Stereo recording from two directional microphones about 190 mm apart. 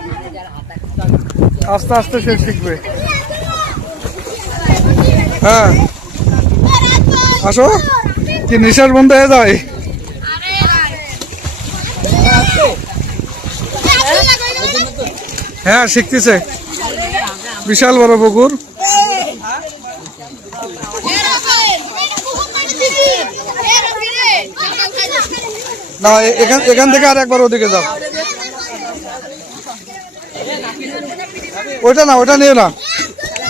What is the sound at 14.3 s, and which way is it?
Children playing, 65° right (ahead or behind).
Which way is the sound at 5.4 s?
Centre (ahead or behind).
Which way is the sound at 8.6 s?
Centre (ahead or behind).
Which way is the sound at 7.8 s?
55° right (ahead or behind).